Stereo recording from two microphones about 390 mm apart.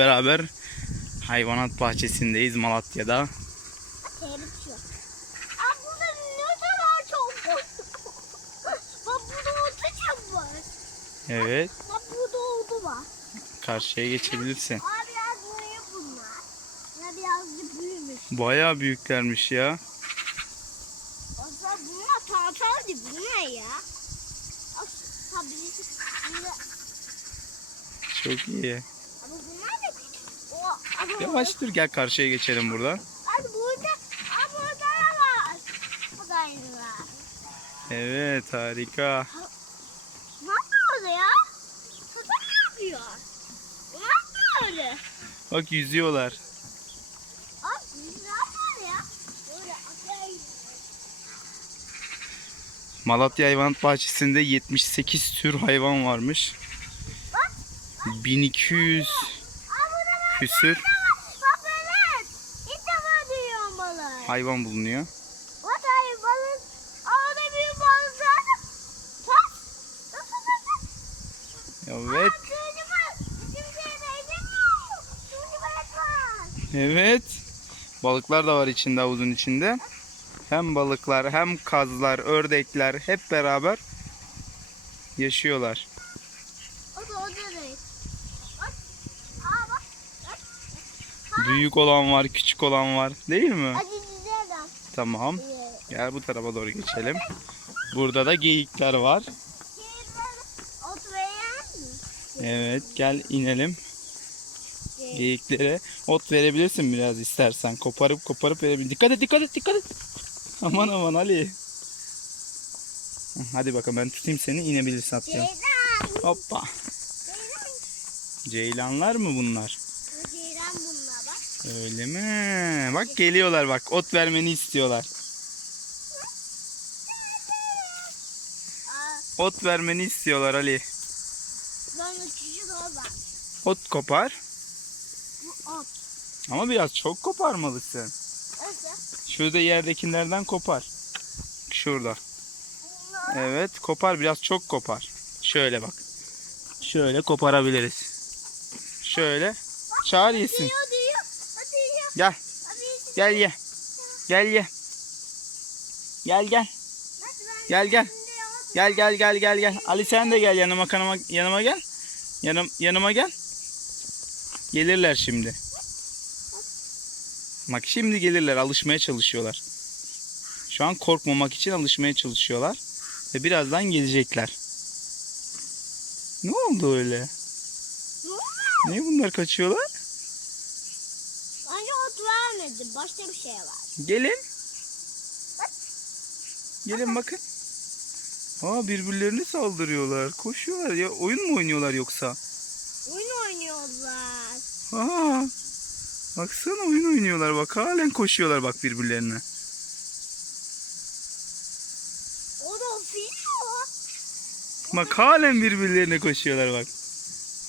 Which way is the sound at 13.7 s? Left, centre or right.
Centre.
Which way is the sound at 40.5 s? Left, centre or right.
Centre.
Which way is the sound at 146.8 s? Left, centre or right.
Centre.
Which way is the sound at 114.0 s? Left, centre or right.
Left.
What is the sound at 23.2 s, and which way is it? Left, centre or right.
Insect, centre.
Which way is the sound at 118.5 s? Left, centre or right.
Centre.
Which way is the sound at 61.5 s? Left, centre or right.
Centre.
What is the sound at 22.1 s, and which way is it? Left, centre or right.
Cricket, left.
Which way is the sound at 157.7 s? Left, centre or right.
Centre.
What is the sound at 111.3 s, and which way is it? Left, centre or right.
Cricket, left.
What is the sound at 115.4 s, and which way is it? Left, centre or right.
Insect, centre.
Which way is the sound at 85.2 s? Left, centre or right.
Centre.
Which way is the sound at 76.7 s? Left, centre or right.
Centre.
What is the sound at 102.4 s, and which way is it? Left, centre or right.
Cricket, centre.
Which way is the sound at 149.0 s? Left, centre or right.
Centre.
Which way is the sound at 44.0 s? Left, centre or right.
Centre.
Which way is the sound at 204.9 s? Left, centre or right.
Centre.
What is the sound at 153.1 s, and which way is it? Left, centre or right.
Speech, centre.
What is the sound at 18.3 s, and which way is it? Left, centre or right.
Speech, centre.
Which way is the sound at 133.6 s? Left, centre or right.
Centre.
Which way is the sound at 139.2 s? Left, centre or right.
Centre.